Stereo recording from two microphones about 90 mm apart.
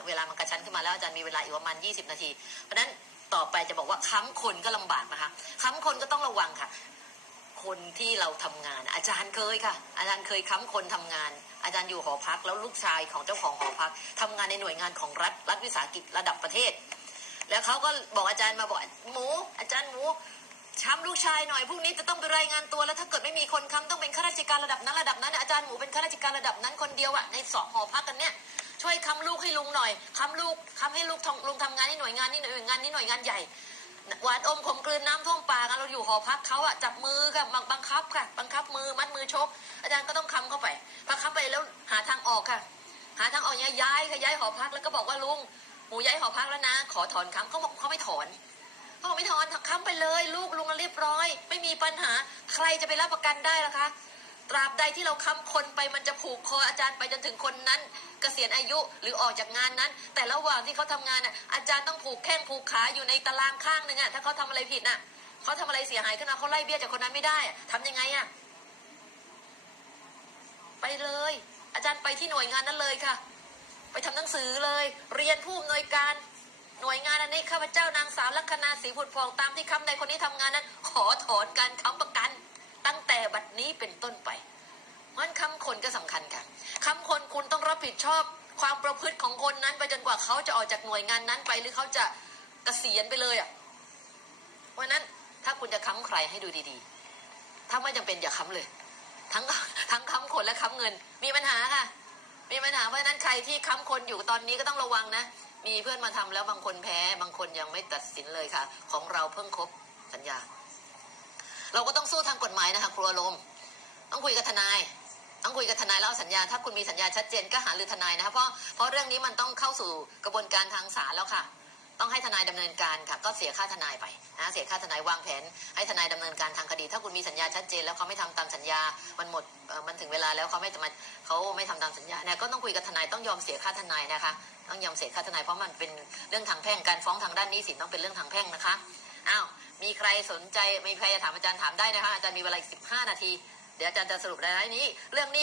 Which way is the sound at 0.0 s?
Centre (ahead or behind).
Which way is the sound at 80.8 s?
50° left (ahead or behind).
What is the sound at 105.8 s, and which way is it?
A woman's voice, centre (ahead or behind).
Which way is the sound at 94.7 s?
Centre (ahead or behind).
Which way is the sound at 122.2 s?
5° right (ahead or behind).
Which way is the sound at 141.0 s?
15° right (ahead or behind).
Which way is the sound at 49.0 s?
Centre (ahead or behind).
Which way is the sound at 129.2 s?
Centre (ahead or behind).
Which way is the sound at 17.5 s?
5° left (ahead or behind).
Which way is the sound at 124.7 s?
Centre (ahead or behind).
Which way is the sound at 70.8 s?
5° right (ahead or behind).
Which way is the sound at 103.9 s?
5° right (ahead or behind).